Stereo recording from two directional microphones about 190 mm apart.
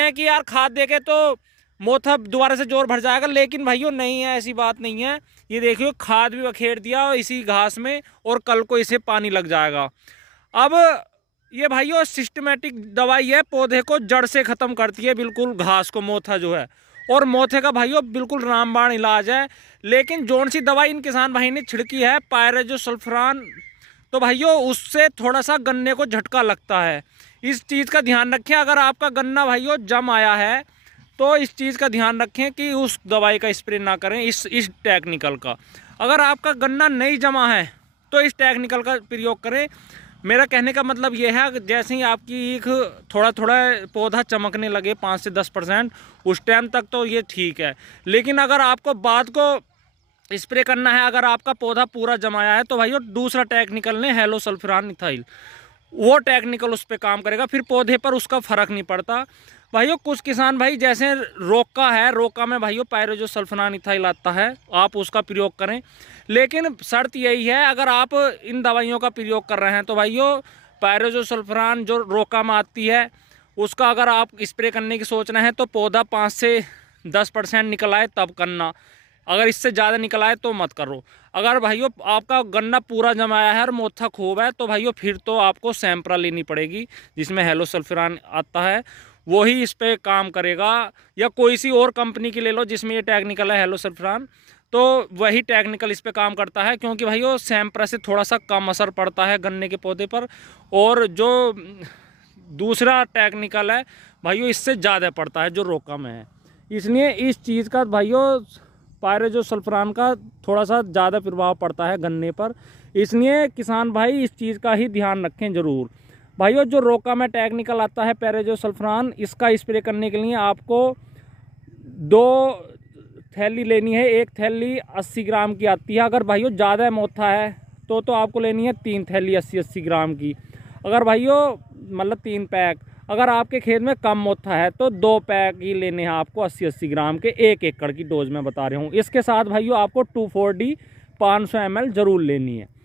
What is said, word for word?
हैं कि यार खाद देके तो मोथा दोबारा से जोर भर जाएगा, लेकिन भाइयों नहीं है, ऐसी बात नहीं है। ये देखियो खाद भी बखेर दिया और इसी घास में, और कल को इसे पानी लग जाएगा। अब ये भाइयों सिस्टमेटिक दवाई है, पौधे को जड़ से ख़त्म करती है बिल्कुल घास को, मोथा जो है। और मोथे का भाइयों बिल्कुल रामबाण इलाज है। लेकिन जौन सी दवाई इन किसान भाई ने छिड़की है पायरेजोसल्फरान, तो भाइयों उससे थोड़ा सा गन्ने को झटका लगता है। इस चीज़ का ध्यान रखें, अगर आपका गन्ना भाइयों जम आया है तो इस चीज़ का ध्यान रखें कि उस दवाई का स्प्रे ना करें, इस इस टेक्निकल का। अगर आपका गन्ना नहीं जमा है तो इस टेक्निकल का प्रयोग करें। मेरा कहने का मतलब ये है, जैसे ही आपकी ईख थोड़ा थोड़ा पौधा चमकने लगे पाँच से दस परसेंट, उस टाइम तक तो ये ठीक है। लेकिन अगर आपको बाद को स्प्रे करना है, अगर आपका पौधा पूरा जमाया है, तो भाइयों दूसरा टेक्निकल ने हेलोसल्फरान इथाइल, वो टेक्निकल उस पर काम करेगा, फिर पौधे पर उसका फ़र्क नहीं पड़ता। भाइयों कुछ किसान भाई जैसे रोका है, रोका में भाइयों पायरेजोसल्फरान इथाइल आता है, आप उसका प्रयोग करें। लेकिन शर्त यही है, अगर आप इन दवाइयों का प्रयोग कर रहे हैं तो भाइयों पायरेजोसल्फरान जो रोका में आती है उसका अगर आप स्प्रे करने की सोच रहे हैं तो पौधा पाँच से दस परसेंट निकल आए तब करना, अगर इससे ज़्यादा निकल आए तो मत करो। अगर भाइयों आपका गन्ना पूरा जमाया है और मोथा खूब है तो भाइयों फिर तो आपको सैंप्रा लेनी पड़ेगी, जिसमें हेलोसल्फरान आता है, वही इस पर काम करेगा। या कोई सी और कंपनी की ले लो जिसमें ये टेक्निकल है हेलोसल्फरान, तो वही टेक्निकल इस पे काम करता है। क्योंकि भाइयों सैंप्रा से थोड़ा सा कम असर पड़ता है गन्ने के पौधे पर, और जो दूसरा टेक्निकल है भाइयों इससे ज़्यादा पड़ता है जो रोका में है। इसलिए इस चीज़ का भाइयों पायरेजोसल्फरान का थोड़ा सा ज़्यादा प्रभाव पड़ता है गन्ने पर, इसलिए किसान भाई इस चीज़ का ही ध्यान रखें ज़रूर। भाइयों जो रोका में टेक्निकल आता है पायरेजोसल्फरान, इसका स्प्रे करने के लिए आपको दो थैली लेनी है। एक थैली अस्सी ग्राम की आती है, अगर भाइयों ज़्यादा मोथा है तो तो आपको लेनी है तीन थैली अस्सी अस्सी ग्राम की। अगर भाइयों मतलब तीन पैक, अगर आपके खेत में कम मोथा है तो दो पैक ही लेने हैं आपको अस्सी अस्सी ग्राम के, एक एकड़ की डोज में बता रहा हूँ। इसके साथ भाइयों आपको टू फोर डी पाँच सौ एम एल ज़रूर लेनी है।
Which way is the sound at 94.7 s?
5° right (ahead or behind).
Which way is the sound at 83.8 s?
35° right (ahead or behind).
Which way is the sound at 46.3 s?
10° right (ahead or behind).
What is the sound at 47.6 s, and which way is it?
Speech, 10° right (ahead or behind).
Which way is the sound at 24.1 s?
10° right (ahead or behind).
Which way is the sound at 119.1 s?
5° right (ahead or behind).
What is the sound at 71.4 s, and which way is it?
Speech, 10° right (ahead or behind).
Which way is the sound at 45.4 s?
25° right (ahead or behind).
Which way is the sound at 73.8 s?
10° right (ahead or behind).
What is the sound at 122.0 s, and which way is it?
Speech, centre (ahead or behind).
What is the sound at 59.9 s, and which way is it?
Speech, 35° right (ahead or behind).